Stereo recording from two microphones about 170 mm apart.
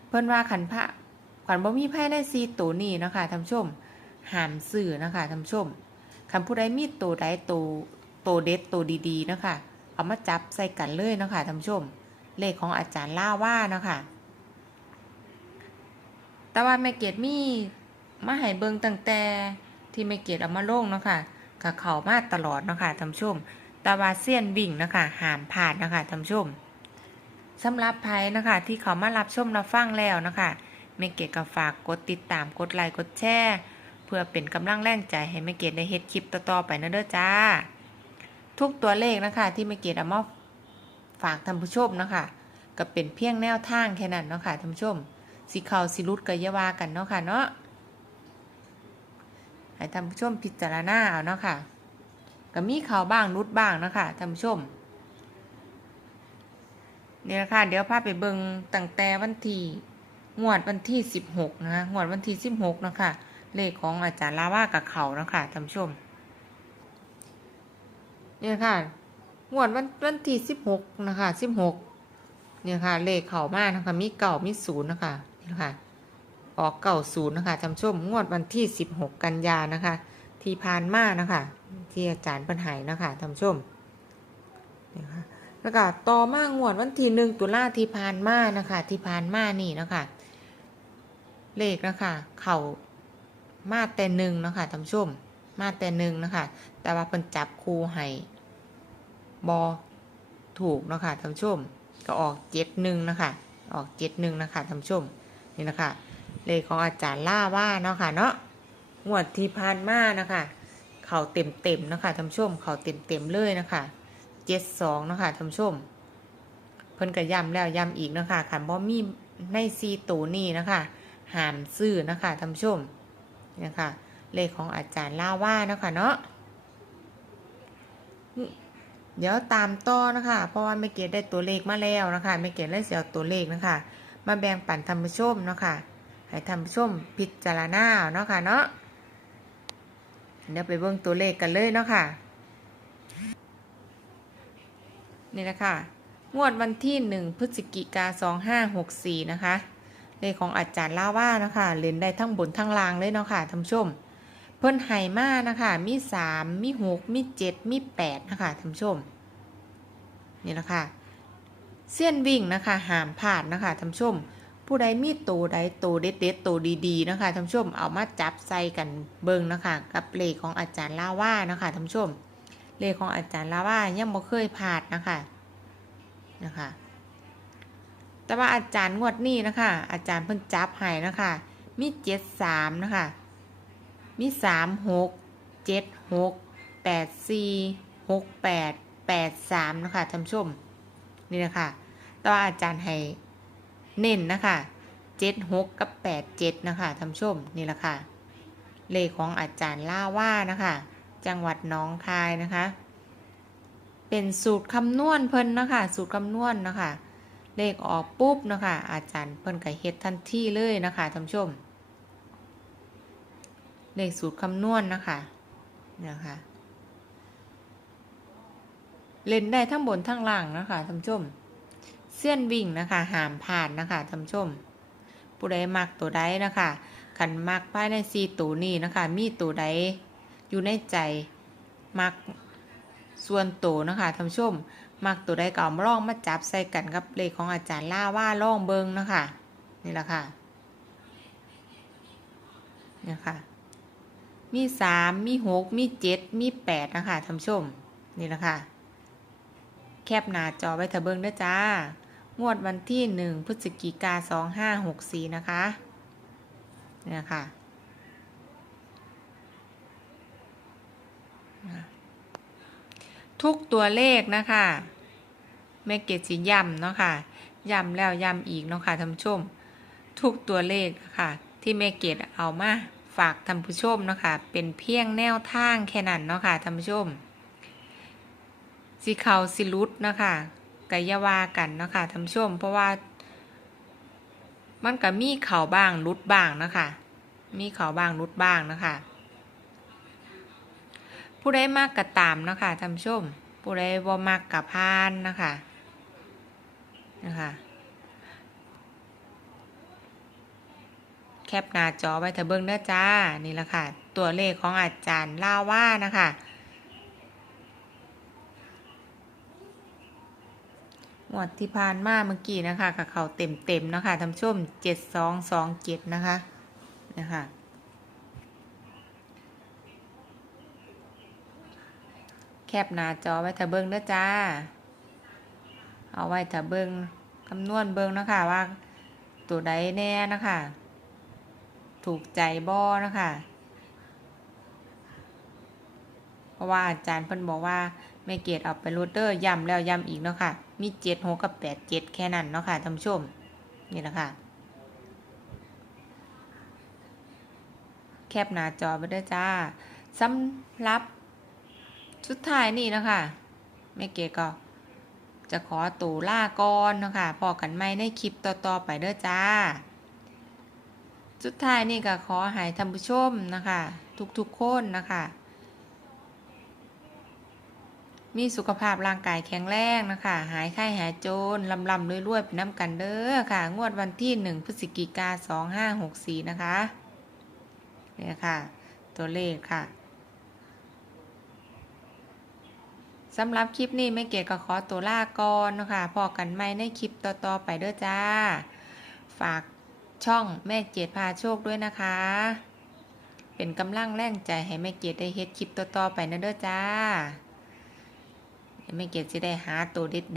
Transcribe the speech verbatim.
เพิ่นว่าขันพระขันบ่มีภายในสี่ตัวนี้เนาะค่ะท่านผู้ชมห้ามซื้อนะคะท่านผู้ชมคันผู้ใดมีตัวใดตัวตัวเด็ดตัวดีๆนะคะเอามาจับใส่กันเลยนะคะท่านผู้ชมเลขของอาจารย์ล่าว่านะคะแต่ว่าแม่เกดมีมาให้เบิ่งตั้งแต่ที่แม่เกดเอามาลงเนาะค่ะกับเขามาตลอดเนาะค่ะท่านผู้ชมแต่ว่าเสี้ยนวิ่งนะคะห้ามพลาดนะคะท่านผู้ชมสำหรับไพ่นะคะที่เขามารับชมรับฟังแล้วนะคะแม่เกดก็ฝากกดติดตามกดไลค์กดแชร์เพื่อเป็นกำลังแรงใจให้แม่เกดได้เฮ็ดคลิปต่อๆไปนะเด้อจ้าทุกตัวเลขนะคะที่แม่เกดเอามาฝากท่านผู้ชมนะคะก็เป็นเพียงแนวทางแค่นั้นเนาะค่ะท่านผู้ชมสิเข้าสิรุดก็อย่าว่ากันเนาะค่ะเนาะให้ท่านผู้ชมพิจารณาเอาเนาะค่ะก็มีเข้าบ้างรุดบ้างเนาะค่ะท่านผู้ชมนี่นะคะเดี๋ยวพาไปเบิ่งตั้งแต่วันที่งวดวันที่สิบหกนะคะงวดวันที่สิบหกนะคะเลขของอาจารย์ลาว่ากับเขานะคะท่านผู้ชมเนี่ยค่ะงวดวันวันที่สิบหกนะคะสิบหกเนี่ยค่ะเลขเขามากนะคะมีเก่ามีศูนย์นะคะนี่ค่ะออกเก่าศูนย์นะคะท่านผู้ชมงวดวันที่สิบหกกันยานะคะที่ผ่านมานะคะที่อาจารย์เพิ่นให้นะคะท่านผู้ชมนี่ค่ะแล้วก็ต่อมางวดวันที่หนึ่งตุลาที่ผ่านมานะคะที่ผ่านมานี่นะคะเลขนะคะเขามาแต่หนึ่งนะคะท่านผู้ชมมาแต่หนึ่งนะคะแต่ว่าเพิ่นจับคู่ให้บอถูกนะคะท่านผู้ชมก็ออกเจ็ดหนึ่งนะคะออกเจ็ดหนึ่งนะคะท่านผู้ชมนี่นะคะเลขของอาจารย์ล่าว่าเนาะค่ะเนาะงวดที่ผ่านมานะคะเขาเต็มเต็มนะคะท่านผู้ชมเขาเต็มเต็มเลยนะคะเจ็ดสองนะคะท่านผู้ชมเพิ่นก็ย้ำแล้วย้ำอีกนะคะขันบ่มีในซีตัวนี้นะคะห้ามซื้อนะคะท่านผู้ชมนะคะเลขของอาจารย์ล่าว่านะคะเนาะเดี๋ยวตามต่อนะคะเพราะว่าแม่เกดได้ตัวเลขมาแล้วนะคะแม่เกดได้เสียตัวเลขนะคะมาแบ่งปันท่านผู้ชมเนาะค่ะให้ท่านผู้ชมพิจารณาเนาะค่ะเนาะเดี๋ยวไปเบิ่งตัวเลขกันเลยเนาะค่ะนี่นะคะงวดวันที่หนึ่งพฤศจิกายนสองห้าหกสี่นะคะเลขของอาจารย์ล่าว่านะคะเล่นได้ทั้งบนทั้งล่างเลยเนาะค่ะท่านผู้ชมเพิ่นให้มานะคะมีสามมีหกมีเจ็ดมีแปดนะคะท่านผู้ชมนี่นะคะเส้นวิ่งนะคะห้ามพลาดนะคะท่านผู้ชมผู้ใดมีตัวใดตัวเด็ดเด็ดตัวดีๆนะคะท่านผู้ชมเอามาจับใส่กันเบิ่งนะคะกับเลขของอาจารย์ล่าว่านะคะท่านผู้ชมเลขของอาจารย์ล่าว่ายังบ่เคยพลาดนะคะนะคะแต่ว่าอาจารย์งวดนี้นะคะอาจารย์เพิ่นจับให้นะคะมีเจ็ดสามนะคะมีสามหกเจ็ดหกแปดสี่หกแปดแปดสามนะคะท่านผู้ชมนี่นะคะแต่ว่าอาจารย์ให้เน้นนะคะเจ็ดหกกับแปดเจ็ดนะคะท่านผู้ชมนี่แหละค่ะเลขของอาจารย์ล่าว่านะคะจังหวัดหนองคายนะคะเป็นสูตรคำนวณเพิ่นนะคะสูตรคำนวณนะคะเลขออกปุ๊บนะคะอาจารย์เพิ่นก็เฮ็ดทันทีเลยนะคะท่านผู้ชมเลขสูตรคำนวณนะคะนะคะ เล่นได้ทั้งบนทั้งล่างนะคะท่านผู้ชมเส้นวิ่งนะคะห้ามผ่านนะคะท่านผู้ชมผู้ใดมักตัวใดนะคะขันมักภายในสี่ตัวนี้นะคะมีตัวใดอยู่ในใจมักส่วนตัวนะคะท่านผู้ชมมักตัวใดก็เอามาลองมาจับใส่กันกับเลขของอาจารย์ล่าว่าลองเบิงนะคะนี่แหละค่ะเนี่ยค่ะมีสามมีหกมีเจ็ดมีแปดนะคะท่านผู้ชมนี่แหละค่ะแคปหน้าจอไว้ถ้าเบิงด้วยจ้างวดวันที่หนึ่งพฤศจิกายนสองห้าหกสี่นะคะเนี่ยค่ะทุกตัวเลขนะคะแม่เกศสิย้ำเนาะค่ะย้ำแล้วย้ำอีกเนาะค่ะท่านผู้ชมทุกตัวเลขนะคะที่แม่เกศเอามาฝากท่านผู้ชมเนาะค่ะเป็นเพียงแนวทางแค่นั้นเนาะค่ะท่านผู้ชมสิเขาสิลุดนะคะกายาวากันเนาะค่ะท่านผู้ชมเพราะว่ามันก็มีเข่าบ้างลุดบ้างนะคะมีเข่าบ้างลุดบ้างนะคะผู้ใดมากกับตามนะคะท่านผู้ชมผู้ใดบ่มากกับพานนะคะนะคะแคปหน้าจอไว้ถ้าเบิ่งเด้อจ้านี่แหละค่ะตัวเลขของอาจารย์ล่าว่านะคะงวดที่ผ่านมาเมื่อกี้นะคะกับเขาเต็มเต็มนะคะท่านผู้ชมเจ็ดสองสองเจ็ดนะคะนะคะแคปหน้าจอไว้ถ้าเบิ่งเด้อจ้าเอาไว้ถ้าเบิ่งคำนวณเบิ่งนะคะว่าตัวใดแน่นะคะถูกใจบ่นะคะเพราะว่าอาจารย์เพิ่นบอกว่าแม่เกศเอาไปโรเตอร์ย้ำแล้วย้ำอีกเนาะค่ะมีเจ็ดหกกับแปดเจ็ดแค่นั้นเนาะค่ะท่านผู้ชมนี่แหละค่ะแคปหน้าจอไปด้วยจ้าสำหรับสุดท้ายนี่นะคะแม่เกศก็จะขอตู่ล่าก่อนเนาะค่ะพอกันไหมในคลิปต่อๆไปเด้อจ้าสุดท้ายนี่ก็ขอให้ท่านผู้ชมนะคะทุกๆคนนะคะมีสุขภาพร่างกายแข็งแรงนะคะหายไข้หายโจรลำลำรวยๆไปน้ำกันเด้อค่ะงวดวันที่หนึ่งพฤศจิกายนสองห้าหกสี่นะคะเนี่ยค่ะตัวเลขค่ะสำหรับคลิปนี้แม่เกศก็ขอตัวลาก่อนนะคะพอกันใหม่ในคลิปต่อๆไปเด้อจ้าฝากช่องแม่เกศพาโชคด้วยนะคะเป็นกำลังแรงใจให้แม่เกศได้เฮ็ดคลิปต่อๆไปนะเด้อจ้าแม่เกศจะได้หาตัวเด็ด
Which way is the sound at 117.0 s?
5° right (ahead or behind).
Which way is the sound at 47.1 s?
5° right (ahead or behind).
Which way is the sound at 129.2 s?
20° right (ahead or behind).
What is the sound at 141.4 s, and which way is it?
A woman's voice, 15° right (ahead or behind).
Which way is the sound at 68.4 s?
5° left (ahead or behind).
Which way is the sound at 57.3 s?
10° right (ahead or behind).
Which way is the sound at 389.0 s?
Centre (ahead or behind).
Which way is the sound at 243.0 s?
Centre (ahead or behind).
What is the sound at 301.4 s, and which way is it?
A woman's voice, centre (ahead or behind).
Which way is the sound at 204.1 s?
Centre (ahead or behind).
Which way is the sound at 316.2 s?
15° right (ahead or behind).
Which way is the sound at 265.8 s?
Centre (ahead or behind).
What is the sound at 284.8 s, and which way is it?
A woman's voice, centre (ahead or behind).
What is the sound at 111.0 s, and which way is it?
A woman's voice, 5° right (ahead or behind).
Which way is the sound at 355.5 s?
5° left (ahead or behind).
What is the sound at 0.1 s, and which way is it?
A woman's voice, 10° right (ahead or behind).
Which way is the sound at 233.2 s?
Centre (ahead or behind).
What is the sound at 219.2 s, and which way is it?
A woman's voice, centre (ahead or behind).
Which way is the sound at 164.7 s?
10° right (ahead or behind).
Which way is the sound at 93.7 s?
Centre (ahead or behind).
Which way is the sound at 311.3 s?
10° right (ahead or behind).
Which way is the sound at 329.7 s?
Centre (ahead or behind).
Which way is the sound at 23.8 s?
10° right (ahead or behind).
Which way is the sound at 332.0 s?
Centre (ahead or behind).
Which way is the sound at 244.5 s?
Centre (ahead or behind).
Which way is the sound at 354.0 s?
Centre (ahead or behind).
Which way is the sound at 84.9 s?
10° left (ahead or behind).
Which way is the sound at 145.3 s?
5° right (ahead or behind).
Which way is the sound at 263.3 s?
Centre (ahead or behind).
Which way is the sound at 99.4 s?
5° left (ahead or behind).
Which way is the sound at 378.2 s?
Centre (ahead or behind).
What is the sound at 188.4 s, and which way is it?
A woman's voice, centre (ahead or behind).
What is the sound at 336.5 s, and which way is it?
A woman's voice, centre (ahead or behind).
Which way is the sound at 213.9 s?
Centre (ahead or behind).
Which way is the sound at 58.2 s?
20° right (ahead or behind).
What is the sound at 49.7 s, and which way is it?
A woman's voice, 5° right (ahead or behind).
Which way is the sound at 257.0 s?
Centre (ahead or behind).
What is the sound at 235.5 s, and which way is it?
A woman's voice, centre (ahead or behind).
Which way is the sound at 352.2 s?
Centre (ahead or behind).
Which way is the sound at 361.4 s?
Centre (ahead or behind).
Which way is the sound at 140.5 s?
10° right (ahead or behind).